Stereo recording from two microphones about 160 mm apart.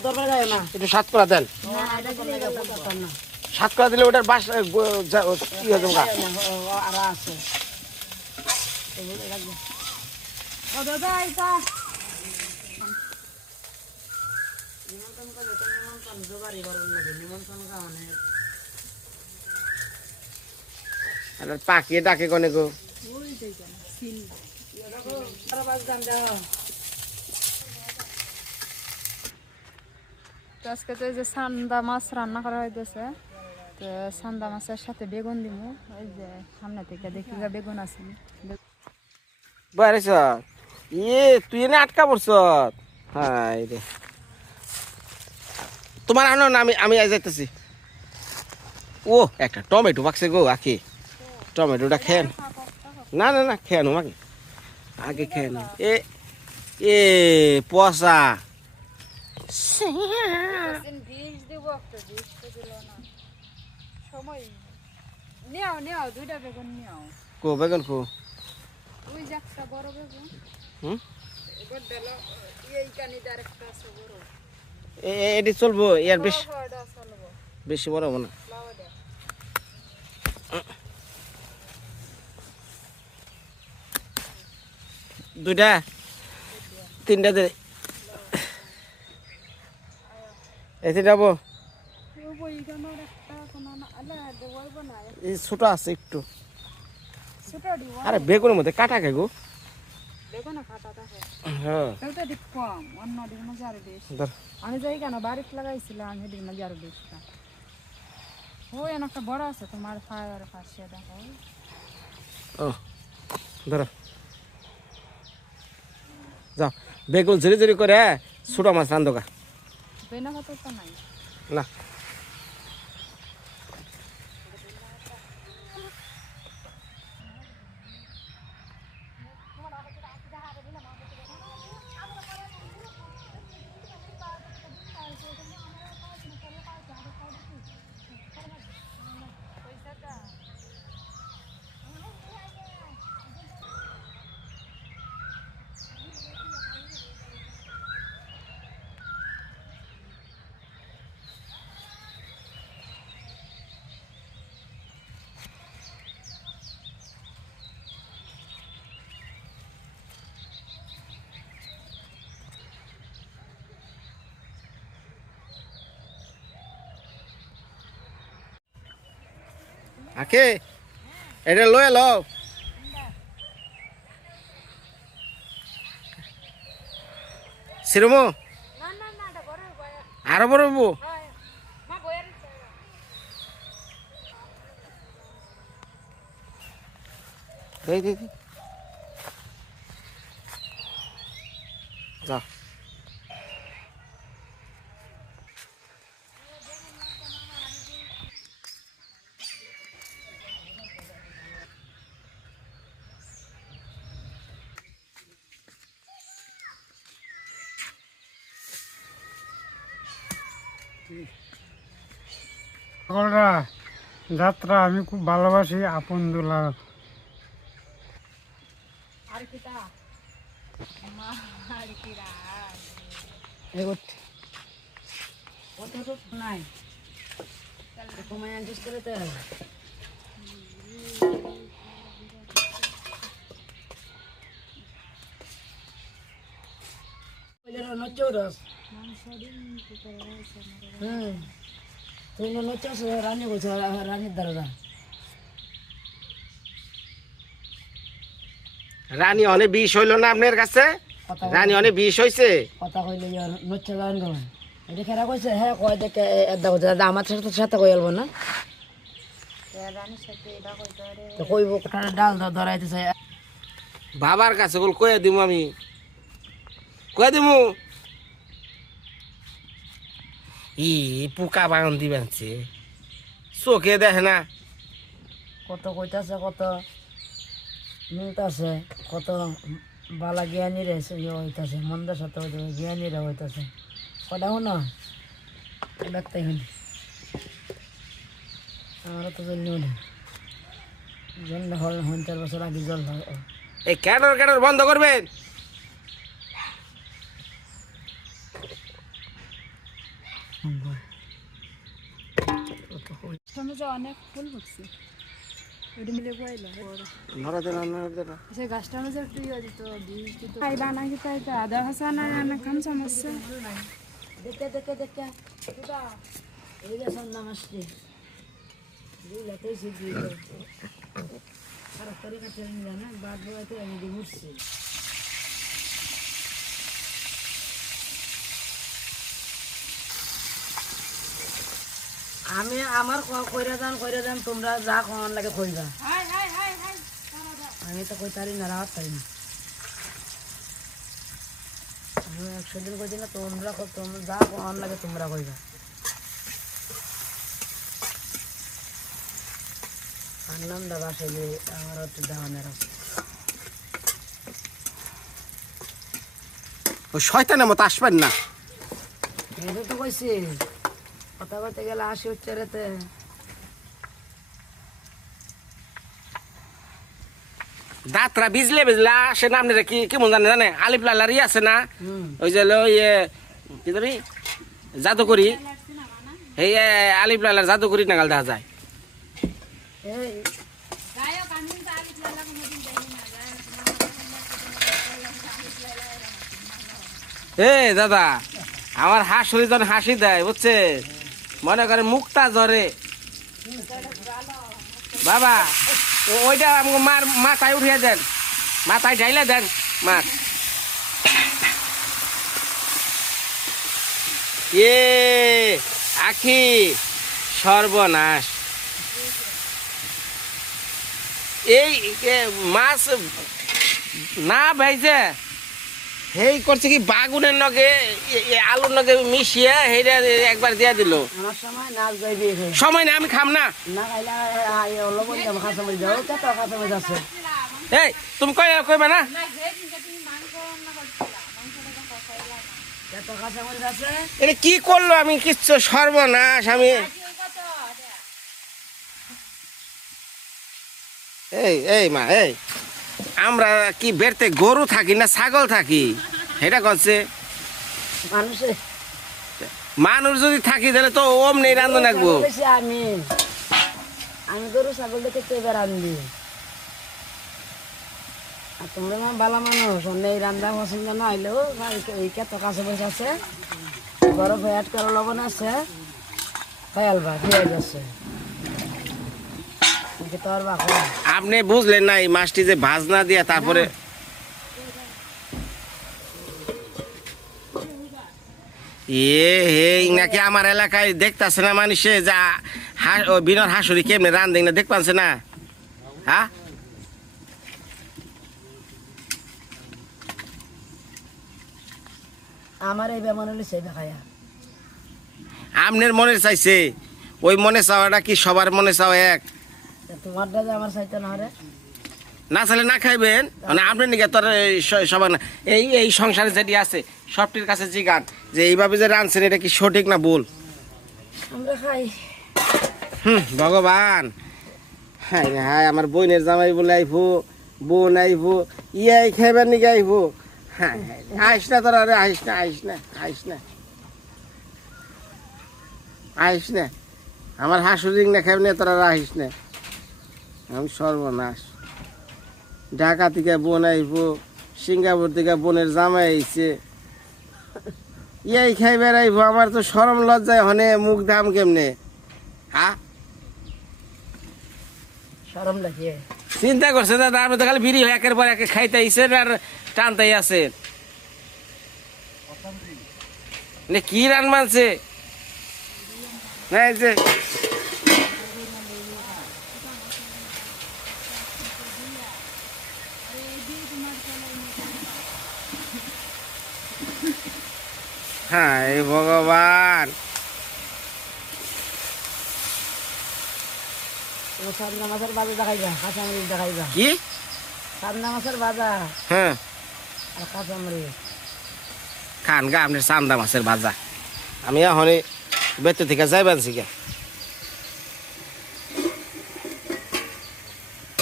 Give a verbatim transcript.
একটু সাত করা দেন, সাত করা দিলে ওটার বাস কি হবে পাখিয়ে ডাকে কনে গো আজকে তো এই যে সান্দা মাছ রান্না করা হইতেছে। তো সান্দা মাছের সাথে বেগুন দিমু, ওই যে সামনে থেকে দেখি বেগুন আছে বাইরেছ ইয়ে তুই এনে আটকা পড়ছ। হ্যাঁ রে তোমার আনো না, আমি আমি যাইতেছি। ও একটা টমেটো পাকছে গো আখি, টমেটোটা খেন না না না খেয়ে নো আগে আগে খেয়ে নো। এ এ পচা কো বেগুন কো এটি চলবো ইয়ার বেশি বেশি বড় হবো না। দুইটা তিনটা দে এতে যাবো ছোট আছে একটু। আরে বেগুনের মধ্যে কাটা কে গো? আমি যাই কেন বাড়িতে লাগাইছিলাম হেডির মাঝে আরো বেশটা। ওই একটা বড় আছে তোমার ফায়ার পাশে দেখো। ও ধরো যাও বেগুন ঝুরি ঝুরি করে ছোট মাছ রান্ধোগা না। আখে এটা লয়ে লও সিরমো আরো বড় বউ দেই দেই যা যাত্রা আমি খুব ভালোবাসি আপন দোলা নাই চৌরস হম তুই নচস রানী বলছো রানীর দ্বারা রানী অনেক বিষ হইল না আপনার কাছে রানী অনেক বিষ হয়েছে কথা কইলে নচ্চা গান গান এটা খেরা কইছে হ্যাঁ কয় দেখে দেখো আমার সাথে সাথে কই আলবো না রানীর সাথে এটা কইতে তো কইব ডাল ধরাইতে চাই বাবার কাছে বল কইয়া দিমু আমি কইয়া দিমু ই পোকা বাগান দিবেনছে চোখে দেখে না কত কইতাছে কত মিলতাছে কত বালা জ্ঞানী রয়েছে ইয়ে হইতাছে মন্দের সাথে জ্ঞানীরা হইতাছে কটা শুনো দেখতে শুনি আমারও তো জন্যও নেই জন্ম হল পঞ্চাশ বছর আগে জল এই ক্যাডর ক্যাডর বন্ধ করবেন অনেক ফুল ফুটছে গাছটা আদা হাসা না খান সমস্যা দেখে দেখে দেখে নমস্তে বাদ বইতে আমি ঘুরছি আমি আমার কইরা যান কইরা যান তোমরা যা কোন লাগে কইবা আমি তো কই তারি না রাত তাই না আমি একশো দিন কইছি না তোমরা তোমরা যা কোন লাগে তোমরা কইবা আনন্দ বাসে যে আমার হচ্ছে দেওয়ানের ও শয়তানের মতো আসবেন না এটা তো কইছি কথা বলতে গেলে আসি হচ্ছে রেতে দাঁতরা ভিজলে ভিজলে আসে না আপনারা কি কেমন জানে জানে আলিফ লালারি আছে না ওই যে ইয়ে কি জানি জাদুকরি এই আলিফ লালার জাদুকরি নাগাল দেখা যায় এ দাদা আমার হাসুরি যখন হাসি দেয় বুঝছে মনে করে মুখটা জ্বরে বাবা ওইটা আমাকে মার মাথায় উঠিয়ে দেন মাথায় ঢাইলে দেন মাছ এ আখি সর্বনাশ এই মাছ না ভাইছে হেই করছে কি বাগুনের নগে আলুর নগে মিশিয়ে হেইটা একবার দিয়ে দিল সময় না আমি খাম না এই তুমি কই কইবে না এটা কি করলো আমি কিচ্ছু সর্বনাশ আমি এই এই মা এই আমরা কি বেরতে গরু থাকি না ছাগল থাকি এটা করছে মানুষ যদি থাকি তাহলে তো অমনি রান্ধন রাখবো আমি আমি গরু ছাগল দেখে তো এবার রান্ধি আর তোমরা না ভালো মানুষ অনেক রান্ধা পছন্দ না হইলেও এই কত কাছে বসে আছে বরফ অ্যাড করা লবণ আছে খায়ালবা পেঁয়াজ আছে আপনি বুঝলেন না এই মাছটি যে ভাজনা দিয়া তারপরে এ হে নাকি আমার এলাকায় দেখতেছে না মানুষে যা বিনর হাসুরি কেমনে রান্ধে না দেখ পাচ্ছে না হ্যাঁ আমার এই বেমন হলে সেই দেখায়া আপনার মনে চাইছে ওই মনে চাওয়াটা কি সবার মনে চাওয়া এক তোমার দাদা আমার চাইতে না রে না চাইলে না খাইবেন মানে আপনি নাকি তোর সবার না এই এই সংসারে যেটি আছে সবটির কাছে জিগান যে এইভাবে যে রাঁধছেন এটা কি সঠিক না ভুল আমরা খাই হুম ভগবান হাই রে হাই আমার বোনের জামাই বলে আইবো বোন আইবো ইয়াই খাইবেন নাকি আইবো হ্যাঁ আইস না তোরা রে আইস না আইস না আইস না আইস না আমার হাসুরি না খাইবেন তোরা আইস না আমি সর্বনাশ ঢাকা থেকে বোন আইবো সিঙ্গাপুর থেকে বোনের জামাই আইছে ইয়াই খাই বেড়াইবো আমার তো শরম লজ্জায় হনে মুখ দাম কেমনে হ্যাঁ শরম লাগে চিন্তা করছে দাদা আমি তো খালি বিড়ি একের পর একে খাইতে আইছেন আর টানতেই আছেন কি রান মানছে না যে হায় ভগবান সাদনা মাছের বাজা দেখাইবা কাঁচামরিচ দেখাইবা কি সাদনা মাছের বাজা হ্যাঁ আর কাঁচামরিচ খান গা আপনি সাদনা মাছের বাজা আমি এখন বেতে থেকে যাইবান শিখে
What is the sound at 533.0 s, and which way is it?
Speech, 25° right (ahead or behind).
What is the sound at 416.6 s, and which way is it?
Speech, 60° left (ahead or behind).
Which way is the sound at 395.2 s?
25° right (ahead or behind).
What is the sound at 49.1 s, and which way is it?
Speech, 15° left (ahead or behind).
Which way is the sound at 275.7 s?
15° left (ahead or behind).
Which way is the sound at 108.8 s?
5° left (ahead or behind).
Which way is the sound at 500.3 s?
25° left (ahead or behind).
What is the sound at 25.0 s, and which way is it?
Speech, 60° left (ahead or behind).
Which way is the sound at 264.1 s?
25° right (ahead or behind).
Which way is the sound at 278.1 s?
30° left (ahead or behind).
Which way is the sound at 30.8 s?
5° left (ahead or behind).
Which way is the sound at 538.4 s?
25° right (ahead or behind).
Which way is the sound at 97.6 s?
20° right (ahead or behind).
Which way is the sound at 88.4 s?
Centre (ahead or behind).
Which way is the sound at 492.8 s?
20° left (ahead or behind).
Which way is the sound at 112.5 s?
Centre (ahead or behind).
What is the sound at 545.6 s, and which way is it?
Speech, 30° left (ahead or behind).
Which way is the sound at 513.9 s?
15° right (ahead or behind).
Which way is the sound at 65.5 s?
10° left (ahead or behind).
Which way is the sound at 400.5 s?
45° left (ahead or behind).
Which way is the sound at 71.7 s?
90° right.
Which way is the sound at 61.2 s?
20° left (ahead or behind).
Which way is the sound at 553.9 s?
5° right (ahead or behind).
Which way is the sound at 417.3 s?
20° left (ahead or behind).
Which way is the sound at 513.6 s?
25° right (ahead or behind).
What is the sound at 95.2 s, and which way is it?
Speech, 15° right (ahead or behind).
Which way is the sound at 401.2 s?
65° left (ahead or behind).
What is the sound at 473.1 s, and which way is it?
Speech, 5° right (ahead or behind).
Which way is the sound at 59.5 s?
5° right (ahead or behind).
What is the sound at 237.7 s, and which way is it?
Speech, 5° left (ahead or behind).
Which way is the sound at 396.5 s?
20° right (ahead or behind).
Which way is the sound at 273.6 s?
10° right (ahead or behind).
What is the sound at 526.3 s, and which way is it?
Speech, 20° right (ahead or behind).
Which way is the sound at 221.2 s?
35° left (ahead or behind).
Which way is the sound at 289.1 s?
45° left (ahead or behind).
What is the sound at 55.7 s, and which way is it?
Speech, centre (ahead or behind).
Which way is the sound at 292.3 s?
20° left (ahead or behind).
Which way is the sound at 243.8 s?
10° left (ahead or behind).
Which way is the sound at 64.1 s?
5° left (ahead or behind).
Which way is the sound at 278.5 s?
15° left (ahead or behind).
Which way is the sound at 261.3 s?
15° left (ahead or behind).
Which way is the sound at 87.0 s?
5° left (ahead or behind).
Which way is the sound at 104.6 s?
15° left (ahead or behind).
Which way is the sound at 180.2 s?
Centre (ahead or behind).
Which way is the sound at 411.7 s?
Centre (ahead or behind).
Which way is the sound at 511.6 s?
35° left (ahead or behind).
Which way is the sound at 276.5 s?
25° left (ahead or behind).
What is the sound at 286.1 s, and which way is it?
Speech, 90° left.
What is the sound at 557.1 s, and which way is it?
Dishes, 50° left (ahead or behind).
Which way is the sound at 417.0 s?
40° left (ahead or behind).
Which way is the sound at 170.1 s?
Centre (ahead or behind).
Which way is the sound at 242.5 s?
45° left (ahead or behind).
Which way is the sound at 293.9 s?
10° right (ahead or behind).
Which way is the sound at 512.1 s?
35° left (ahead or behind).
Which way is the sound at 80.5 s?
5° left (ahead or behind).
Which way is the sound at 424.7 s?
20° left (ahead or behind).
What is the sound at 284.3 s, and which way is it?
Speech, 35° left (ahead or behind).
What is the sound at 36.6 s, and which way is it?
Speech, 5° left (ahead or behind).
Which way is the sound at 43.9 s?
10° left (ahead or behind).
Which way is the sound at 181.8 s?
40° left (ahead or behind).